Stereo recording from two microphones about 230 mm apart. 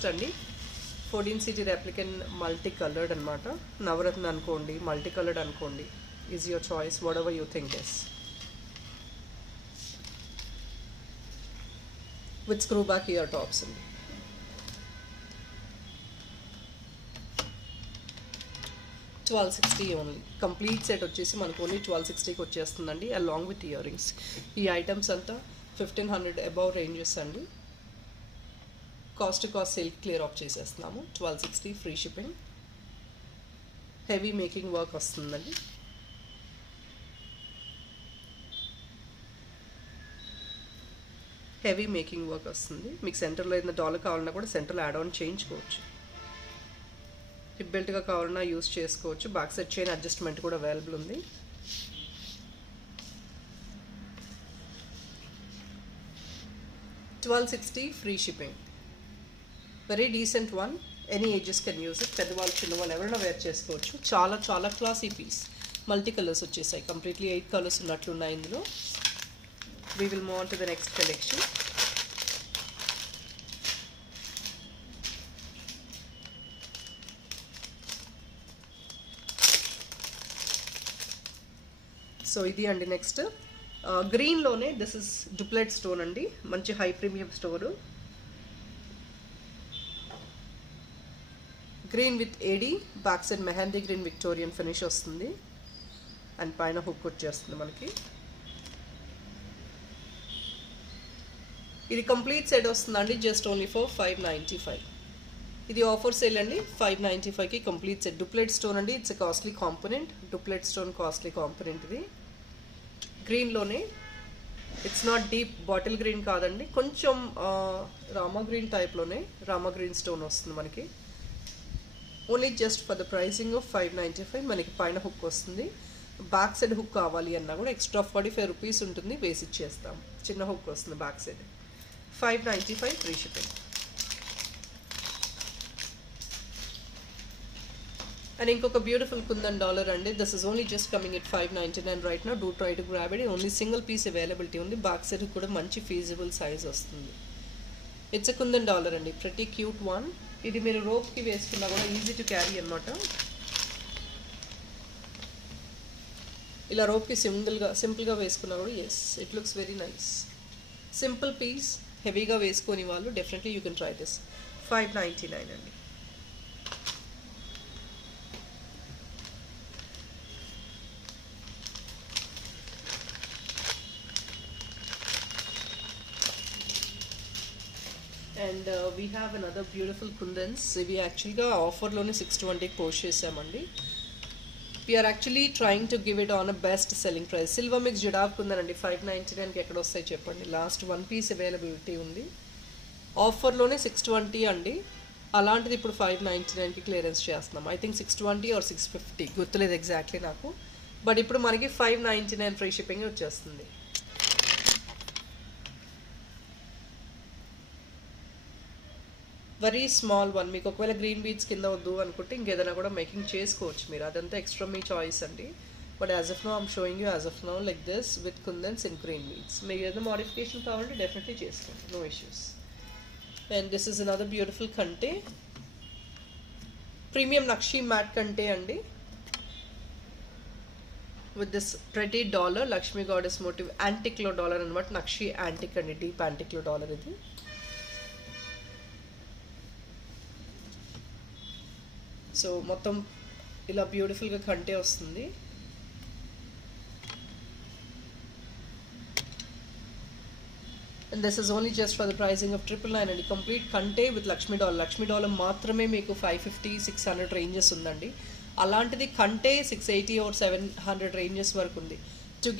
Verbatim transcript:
అండి fourteen CG రెప్లికన్ multi coloured అనమాట. నవరత్న అనుకోండి, మల్టీ కలర్డ్ అనుకోండి, is your choice, what ever you think is. With screw back ear tops అండి. Twelve sixty only. Complete set వచ్చేసి మనకు only twelve సిక్స్టీకి వచ్చేస్తుందండి, along with ear rings. ఈ items అంతా fifteen hundred above ranges అండి. Cost cost sale clear of చేసేస్తున్నాము. Twelve sixty free shipping. Heavy making work వస్తుందండి. Heavy making work వస్తుంది. మీకు సెంటర్లో ఏదైనా డాలర్ కావాలన్నా కూడా సెంటర్లో యాడ్ ఆన్ చేయించుకోవచ్చు. హిప్ బెల్ట్గా కావాలన్నా యూస్ చేసుకోవచ్చు. బ్యాక్ సైడ్ చైన్ అడ్జస్ట్మెంట్ కూడా అవైలబుల్ ఉంది. Twelve sixty free shipping. Very decent one. Any ages can use it. పెద్దవాళ్ళు చిన్నవాళ్ళు ఎవరైనా వేర్ చేసుకోవచ్చు. చాలా చాలా క్లాసీ పీస్. మల్టీ కలర్స్ వచ్చేసాయి. కంప్లీట్లీ ఎయిట్ కలర్స్ ఉన్నట్లున్నాయి ఇందులో. We will move on to the next collection. So ఇది అండి నెక్స్ట్ గ్రీన్లోనే దిస్ ఇస్ డూప్లెట్ స్టోన్ అండి. మంచి high premium store. Green with AD, back side mehndi green Victorian finish వస్తుంది. And పైన hook వచ్చేస్తుంది మనకి. ఇది కంప్లీట్ సెట్ వస్తుందండి just only for five ninety five. ఇది ఆఫర్ సేల్ అండి. ఫైవ్ నైంటీ ఫైవ్కి కంప్లీట్ సెట్. డూప్లెట్ స్టోన్ అండి. It's a costly component. డూప్లెట్ stone costly component ఇది. గ్రీన్లోనే it's not deep bottle green కాదండి, కొంచెం Rama green టైప్లోనే Rama green stone వస్తుంది మనకి. Only just for the pricing of five ninety five. మనకి పైన హుక్ వస్తుంది. బ్యాక్ సైడ్ హుక్ కావాలి అన్నా కూడా ఎక్స్ట్రా ఫార్టీ ఫైవ్ రూపీస్ ఉంటుంది, వేసి ఇచ్చేస్తాం. చిన్న హుక్ వస్తుంది back side. Five ninety five free shipping. And ఇంకొక బ్యూటిఫుల్ కుందన్ డాలర్ అండి. This is only just coming it five ninety nine right now. Do try to grab it. Only single piece availability ఉంది. Back side కూడా మంచి feasible size వస్తుంది. It's a kundan dollar అండి. ప్రతి cute one. ఇది మీరు రోప్కి వేసుకున్నా కూడా ఈజీ టు క్యారీ అనమాట. ఇలా రోప్కి సింగిల్గా సింపుల్గా వేసుకున్నా కూడా yes it looks very nice. Simple piece. హెవీగా వేసుకొని వాళ్ళు definitely you can try this. Five ninety nine అండి. And we have another beautiful కుందన్స్. ఇవి యాక్చువల్గా ఆఫర్లోనే సిక్స్ ట్వంటీకి పోస్ట్ చేసామండి. We are actually trying to give it on a best selling price. Silver mix జిడాఫ్ కుందనండి. Five ninety నైన్కి ఎక్కడ వస్తాయి చెప్పండి. లాస్ట్ వన్ పీస్ అవైలబిలిటీ ఉంది. ఆఫర్లోనే సిక్స్ ట్వంటీ అండి. అలాంటిది ఇప్పుడు ఫైవ్ నైంటీ నైన్కి క్లియరెన్స్ చేస్తున్నాం. I think six twenty or six fifty గుర్తులేదు ఎగ్జాక్ట్లీ నాకు. బట్ ఇప్పుడు మనకి five ninety nine free shipping వచ్చేస్తుంది. Very small one. మీకు ఒకవేళ గ్రీన్ బీడ్స్ కింద వద్దు అనుకుంటే ఇంకేదైనా కూడా మేకింగ్ చేసుకోవచ్చు మీరు. అదంతా ఎక్స్ట్రా మీ చాయిస్ అండి. But as of no I'm showing you as of no like this with kundans in green beads. మీకు ఏదైనా మోడిఫికేషన్ కావాలంటే డెఫినెట్లీ చేసుకోండి, no issues. And this is another beautiful కంటే. ప్రీమియం నక్షి మ్యాట్ కంటే అండి. విత్ దిస్ ప్రతి dollar Lakshmi goddess motive యాంటిక్లో dollar అనమాట. నక్షి antique అండి. డీప్ యాంటిక్లో డాలర్ ఇది. సో మొత్తం ఇలా బ్యూటిఫుల్గా కంటే వస్తుంది. And this is only just for the pricing of triple nine అండి. కంప్లీట్ కంటే with Lakshmi dollar. Lakshmi dollar మాత్రమే మీకు five fifty six hundred ranges ఉందండి. అలాంటిది కంటే six eighty or seven hundred ranges వరకు ఉంది. టు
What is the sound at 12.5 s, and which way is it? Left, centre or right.
Speech, centre.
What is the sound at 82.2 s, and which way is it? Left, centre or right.
A woman's voice, centre.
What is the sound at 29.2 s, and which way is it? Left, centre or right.
Speech, left.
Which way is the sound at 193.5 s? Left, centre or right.
Centre.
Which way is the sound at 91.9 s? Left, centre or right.
Centre.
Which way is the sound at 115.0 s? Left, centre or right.
Centre.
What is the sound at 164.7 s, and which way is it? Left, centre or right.
A woman's voice, centre.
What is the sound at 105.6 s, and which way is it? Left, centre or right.
A woman's voice, centre.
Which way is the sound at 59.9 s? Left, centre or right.
Centre.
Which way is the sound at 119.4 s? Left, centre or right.
Centre.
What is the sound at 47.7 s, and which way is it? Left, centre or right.
Speech, centre.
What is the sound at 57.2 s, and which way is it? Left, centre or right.
A woman's voice, centre.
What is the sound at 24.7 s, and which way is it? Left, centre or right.
A woman's voice, centre.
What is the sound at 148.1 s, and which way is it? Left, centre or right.
Speech, left.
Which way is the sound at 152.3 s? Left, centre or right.
Right.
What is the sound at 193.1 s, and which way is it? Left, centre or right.
Speech, left.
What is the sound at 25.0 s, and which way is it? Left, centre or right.
Speech, left.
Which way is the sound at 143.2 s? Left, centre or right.
Left.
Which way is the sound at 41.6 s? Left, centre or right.
Centre.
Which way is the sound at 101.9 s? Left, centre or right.
Centre.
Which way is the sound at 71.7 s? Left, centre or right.
Centre.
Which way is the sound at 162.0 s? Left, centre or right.
Left.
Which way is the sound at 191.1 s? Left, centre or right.
Left.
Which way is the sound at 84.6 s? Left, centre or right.
Right.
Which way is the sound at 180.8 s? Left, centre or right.
Left.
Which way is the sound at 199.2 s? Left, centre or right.
Left.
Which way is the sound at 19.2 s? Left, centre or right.
Left.